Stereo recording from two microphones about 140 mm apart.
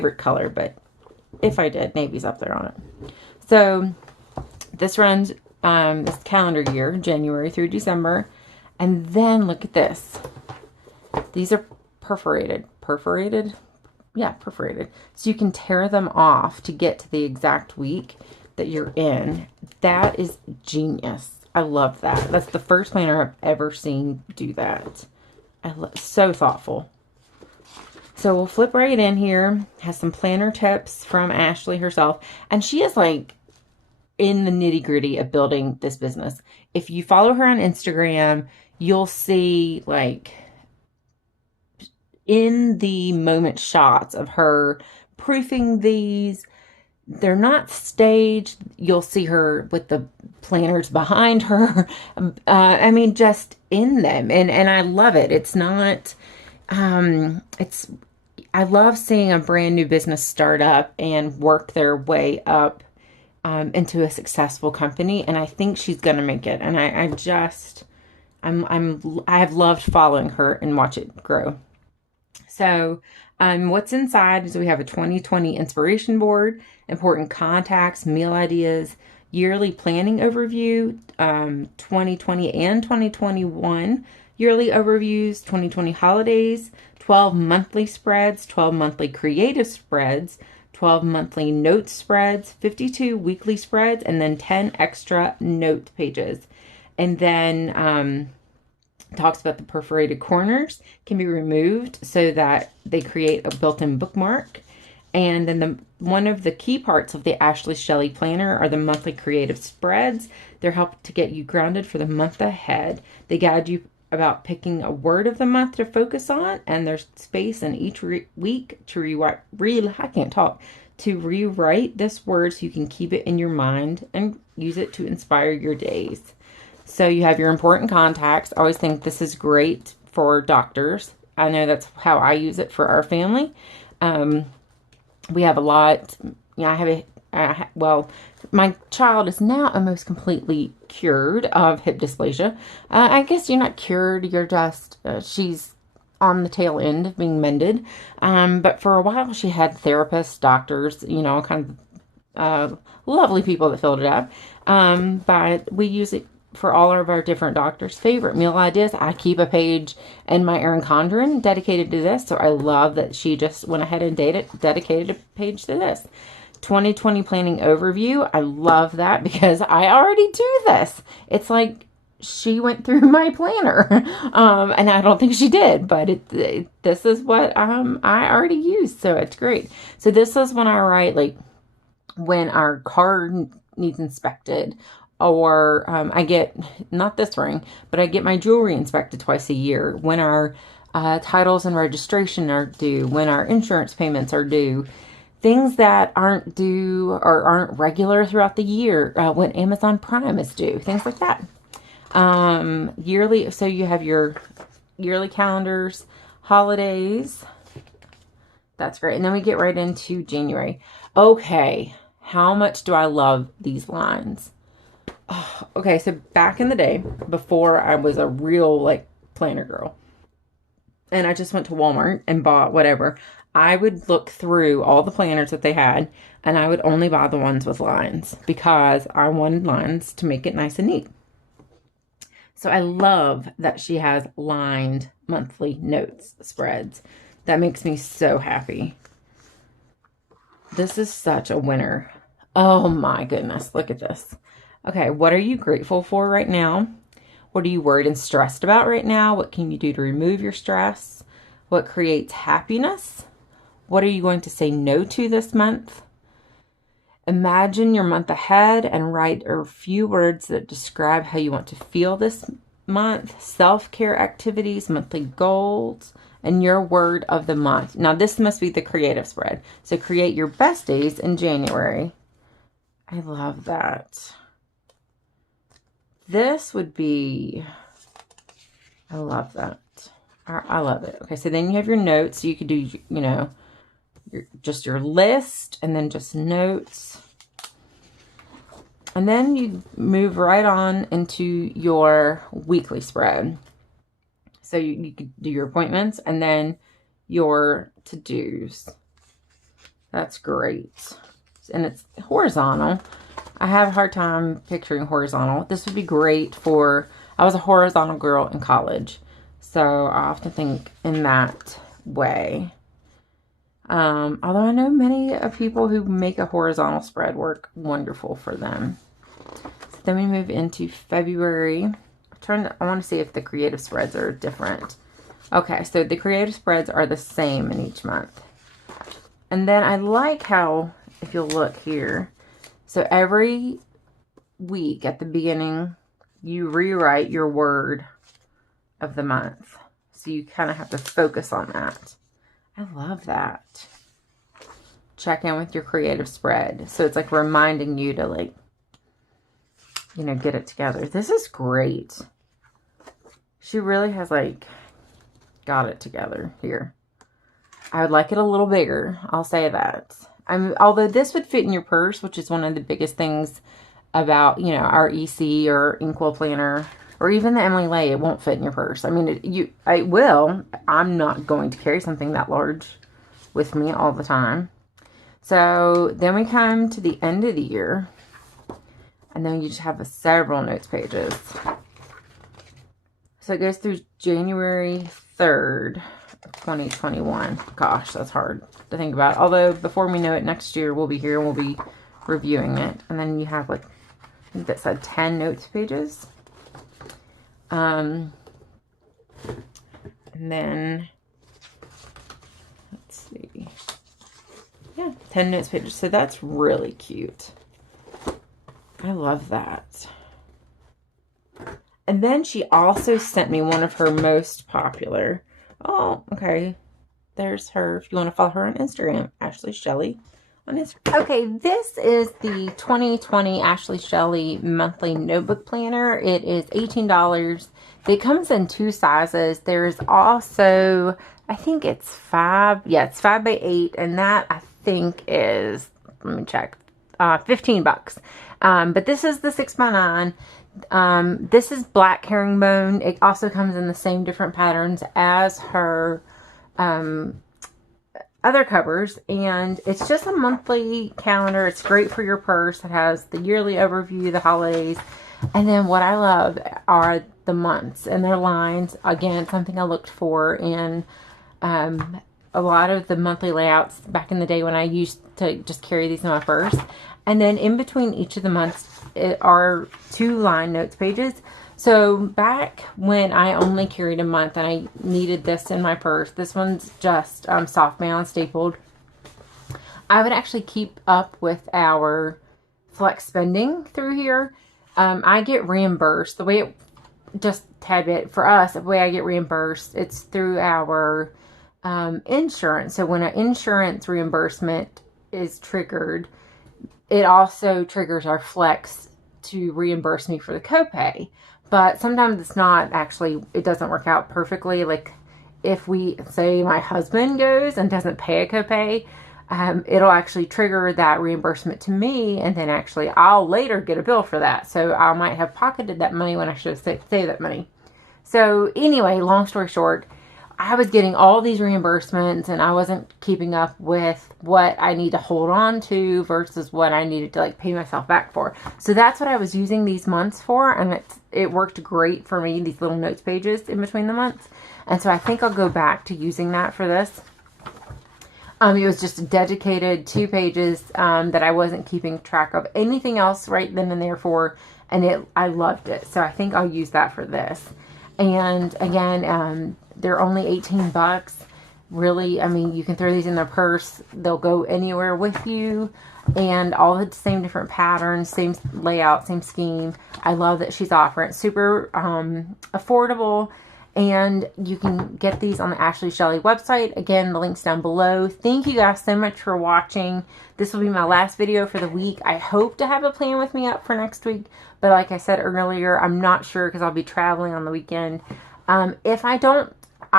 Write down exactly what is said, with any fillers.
favorite color, but if I did, navy's up there on it. So this runs um, this calendar year, January through December. And then look at this. These are perforated. Perforated? Yeah, perforated. So you can tear them off to get to the exact week that you're in. That is genius. I love that. That's the first planner I've ever seen do that. I love, so thoughtful. So we'll flip right in here. Has some planner tips from Ashley herself. And she is like in the nitty gritty of building this business. If you follow her on Instagram, you'll see like in the moment shots of her proofing these. They're not staged. You'll see her with the planners behind her. Uh, I mean, just in them. And, and I love it. It's not, um, it's, I love seeing a brand new business start up and work their way up um, into a successful company. And I think she's going to make it. And I, I just, I'm, I'm, I have loved following her and watch it grow. So, um, what's inside is we have a twenty twenty inspiration board, important contacts, meal ideas, yearly planning overview, um, twenty twenty and twenty twenty-one yearly overviews, twenty twenty holidays, twelve monthly spreads, twelve monthly creative spreads, twelve monthly note spreads, fifty-two weekly spreads, and then ten extra note pages. And then, um, talks about the perforated corners can be removed so that they create a built-in bookmark. And then the one of the key parts of the Ashley Shelley planner are the monthly creative spreads. They're helped to get you grounded for the month ahead. They guide you about picking a word of the month to focus on, and there's space in each re week to rewrite. Re I can't talk to rewrite this word so you can keep it in your mind and use it to inspire your days. So you have your important contacts. I always think this is great for doctors. I know that's how I use it for our family. Um, we have a lot. Yeah, I have a, I, well, my child is now almost completely cured of hip dysplasia. Uh, I guess you're not cured. You're just, uh, she's on the tail end of being mended. Um, but for a while she had therapists, doctors, you know, kind of uh, lovely people that filled it up. Um, but we use it for all of our different doctors' favorite meal ideas. I keep a page in my Erin Condren dedicated to this. So I love that she just went ahead and dated, dedicated a page to this. twenty twenty planning overview. I love that because I already do this. It's like she went through my planner. Um, and I don't think she did, but it, it, this is what um, I already used. So it's great. So this is when I write, like when our car needs inspected, or um, I get, not this ring, but I get my jewelry inspected twice a year. When our uh, titles and registration are due, when our insurance payments are due, things that aren't due or aren't regular throughout the year, uh, when Amazon Prime is due, things like that. Um, yearly, so you have your yearly calendars, holidays. That's great. And then we get right into January. Okay, how much do I love these lines? Oh, okay, so back in the day, before I was a real, like, planner girl, and I just went to Walmart and bought whatever, I would look through all the planners that they had, and I would only buy the ones with lines, because I wanted lines to make it nice and neat. So I love that she has lined monthly notes spreads. That makes me so happy. This is such a winner. Oh my goodness, look at this. Okay, what are you grateful for right now? What are you worried and stressed about right now? What can you do to remove your stress? What creates happiness? What are you going to say no to this month? Imagine your month ahead and write a few words that describe how you want to feel this month. Self-care activities, monthly goals, and your word of the month. Now, this must be the creative spread. So create your best days in January. I love that. This would be, I love that. I, I love it. Okay, so then you have your notes. So you could do, you know, your, just your list and then just notes. And then you move right on into your weekly spread. So you, you could do your appointments and then your to-dos. That's great. And it's horizontal. I have a hard time picturing horizontal. This would be great for, I was a horizontal girl in college. So I often think in that way. Um, although I know many of people who make a horizontal spread work wonderful for them. So then we move into February. I'm trying to, I want to see if the creative spreads are different. Okay, so the creative spreads are the same in each month. And then I like how, if you'll look here, so every week at the beginning, you rewrite your word of the month. So you kind of have to focus on that. I love that. Check in with your creative spread. So it's like reminding you to like, you know, get it together. This is great. She really has like got it together here. I would like it a little bigger. I'll say that. I'm, although this would fit in your purse, which is one of the biggest things about, you know, our E C or Inkwell Planner. Or even the Emily Lay, it won't fit in your purse. I mean, it, you, it will. I'm not going to carry something that large with me all the time. So then we come to the end of the year. And then you just have a several notes pages. So it goes through January third, twenty twenty-one. Gosh, that's hard to think about. Although, before we know it, next year we'll be here and we'll be reviewing it. And then you have, like, I think that said ten notes pages. Um, and then, let's see, yeah, ten notes pages. So that's really cute. I love that. And then she also sent me one of her most popular. Oh, okay. There's her. If you want to follow her on Instagram, Ashley Shelley on Instagram. Okay, this is the twenty twenty Ashley Shelley monthly notebook planner. It is eighteen dollars. It comes in two sizes. There's also, I think it's five. Yeah, it's five by eight. And that I think is, let me check, uh, fifteen bucks. Um, but this is the six by nine. Um, this is black herringbone. It also comes in the same different patterns as her um, other covers. And it's just a monthly calendar. It's great for your purse. It has the yearly overview, the holidays. And then what I love are the months and their lines. Again, something I looked for in um, a lot of the monthly layouts back in the day when I used to just carry these in my purse. And then in between each of the months it are two line notes pages. So back when I only carried a month and I needed this in my purse, this one's just um, soft bound stapled. I would actually keep up with our flex spending through here. Um, I get reimbursed the way it just tad bit for us. The way I get reimbursed, it's through our um, insurance. So when an insurance reimbursement is triggered, it also triggers our flex to reimburse me for the copay. But sometimes it's not actually, it doesn't work out perfectly. Like if we say my husband goes and doesn't pay a copay, um, it'll actually trigger that reimbursement to me. And then actually I'll later get a bill for that. So I might have pocketed that money when I should have saved that money. So anyway, long story short, I was getting all these reimbursements and I wasn't keeping up with what I need to hold on to versus what I needed to like pay myself back for. So that's what I was using these months for. And it, it worked great for me, these little notes pages in between the months. And so I think I'll go back to using that for this. Um, it was just a dedicated two pages um, that I wasn't keeping track of anything else right then and there for. And it, I loved it. So I think I'll use that for this. And again, um, they're only eighteen bucks. Really, I mean, you can throw these in their purse. They'll go anywhere with you. And all the same different patterns, same layout, same scheme. I love that she's offering it. Super um, affordable. And you can get these on the Ashley Shelley website. Again, the link's down below. Thank you guys so much for watching. This will be my last video for the week. I hope to have a plan with me up for next week. But like I said earlier, I'm not sure because I'll be traveling on the weekend. Um, if I don't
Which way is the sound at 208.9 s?
30° left (ahead or behind).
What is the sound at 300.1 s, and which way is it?
Speech, 35° left (ahead or behind).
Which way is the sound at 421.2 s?
15° left (ahead or behind).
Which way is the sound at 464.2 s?
35° left (ahead or behind).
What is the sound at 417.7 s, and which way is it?
Speech, 45° left (ahead or behind).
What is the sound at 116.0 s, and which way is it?
Speech, 60° left (ahead or behind).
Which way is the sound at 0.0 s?
45° left (ahead or behind).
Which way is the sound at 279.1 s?
25° left (ahead or behind).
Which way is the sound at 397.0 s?
25° left (ahead or behind).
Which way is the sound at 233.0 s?
70° left (ahead or behind).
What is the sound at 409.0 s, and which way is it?
Speech, 40° left (ahead or behind).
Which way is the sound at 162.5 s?
40° left (ahead or behind).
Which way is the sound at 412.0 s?
55° left (ahead or behind).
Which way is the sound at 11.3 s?
40° left (ahead or behind).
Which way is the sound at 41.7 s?
65° left (ahead or behind).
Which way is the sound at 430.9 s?
15° right (ahead or behind).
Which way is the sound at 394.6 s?
20° left (ahead or behind).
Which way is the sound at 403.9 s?
35° left (ahead or behind).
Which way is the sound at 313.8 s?
35° left (ahead or behind).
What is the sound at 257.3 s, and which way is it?
A woman's voice, 45° left (ahead or behind).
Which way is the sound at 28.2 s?
40° left (ahead or behind).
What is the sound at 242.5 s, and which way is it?
Speech, 45° left (ahead or behind).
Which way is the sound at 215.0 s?
50° left (ahead or behind).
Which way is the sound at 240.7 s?
70° left (ahead or behind).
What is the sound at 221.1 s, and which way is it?
Speech, 70° left (ahead or behind).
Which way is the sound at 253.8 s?
50° left (ahead or behind).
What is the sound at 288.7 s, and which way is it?
Speech, 30° left (ahead or behind).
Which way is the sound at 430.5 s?
Centre (ahead or behind).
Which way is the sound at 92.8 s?
60° left (ahead or behind).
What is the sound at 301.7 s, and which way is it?
Speech, 35° left (ahead or behind).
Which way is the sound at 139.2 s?
30° left (ahead or behind).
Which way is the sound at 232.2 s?
75° left (ahead or behind).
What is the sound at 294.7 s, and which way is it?
A woman's voice, 45° left (ahead or behind).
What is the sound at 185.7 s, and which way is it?
Speech, 35° left (ahead or behind).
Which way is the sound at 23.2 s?
40° left (ahead or behind).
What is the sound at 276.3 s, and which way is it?
A woman's voice, 35° left (ahead or behind).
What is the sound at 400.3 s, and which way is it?
Speech, 65° left (ahead or behind).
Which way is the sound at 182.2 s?
25° left (ahead or behind).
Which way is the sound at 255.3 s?
40° left (ahead or behind).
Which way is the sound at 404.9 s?
55° left (ahead or behind).